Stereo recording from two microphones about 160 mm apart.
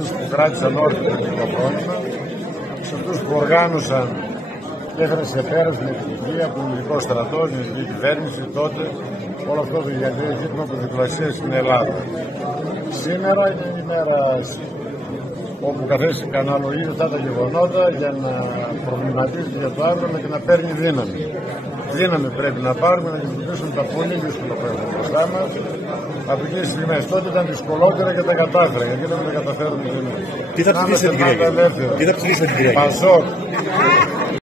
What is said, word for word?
που κράτησαν όρθιο το πρόγραμμα, σε αυτούς που οργάνωσαν και έφεραν σε πέρα στην επιτυχία από τον ελληνικό στρατό, την ελληνική κυβέρνηση τότε, όλο αυτό το γιγαντιαίο ζήτημα που διπλασίασε στην Ελλάδα. Σήμερα είναι η μέρα όπου καθέσει καναλογεί αυτά τα γεγονότα για να προβληματίζεται για το αύριο και να παίρνει δύναμη. Δύναμη πρέπει να πάρουμε να αντιμετωπίσουμε τα πολύ δύσκολα που έχουμε μπροστά μας. Από εκείνες τις στιγμές τότε ήταν δυσκολότερα και τα κατάφερα, γιατί δεν τα καταφέρουμε. Τι θα ψηφίσετε την Κυριακή? Τι θα ψηφίσετε την Κυριακή? Πασόκ.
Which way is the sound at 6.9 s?
15° left (ahead or behind).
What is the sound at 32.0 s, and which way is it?
A man's voice, 75° left (ahead or behind).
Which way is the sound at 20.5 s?
20° left (ahead or behind).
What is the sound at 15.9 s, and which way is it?
A man's voice, 10° left (ahead or behind).